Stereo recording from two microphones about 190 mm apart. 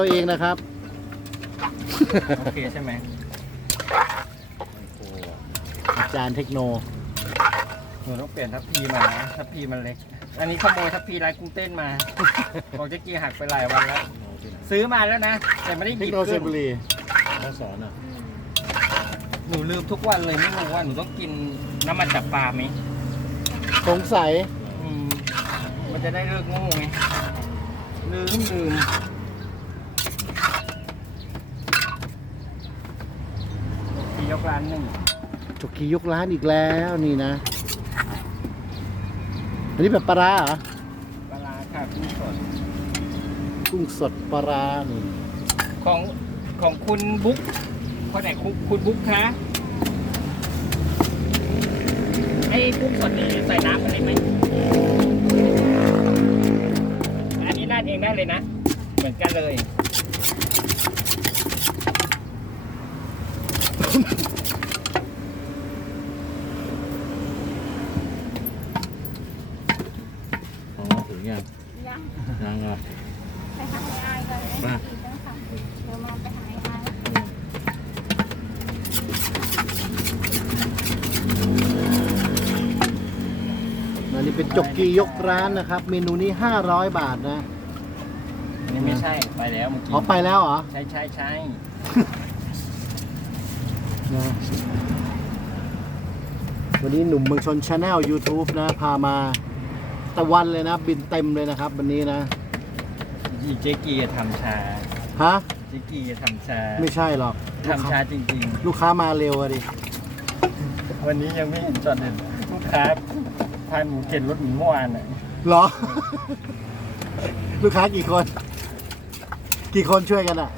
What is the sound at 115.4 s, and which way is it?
Speech, 15° right (ahead or behind).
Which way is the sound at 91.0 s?
20° right (ahead or behind).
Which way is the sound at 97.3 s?
10° right (ahead or behind).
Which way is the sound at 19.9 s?
20° right (ahead or behind).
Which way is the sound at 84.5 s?
5° right (ahead or behind).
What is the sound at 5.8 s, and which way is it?
Water, 15° right (ahead or behind).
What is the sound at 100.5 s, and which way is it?
Speech, 5° right (ahead or behind).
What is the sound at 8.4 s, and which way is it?
Speech, 15° right (ahead or behind).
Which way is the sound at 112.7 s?
15° right (ahead or behind).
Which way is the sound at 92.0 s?
10° right (ahead or behind).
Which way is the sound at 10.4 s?
15° right (ahead or behind).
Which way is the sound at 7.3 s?
10° right (ahead or behind).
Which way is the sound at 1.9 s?
Centre (ahead or behind).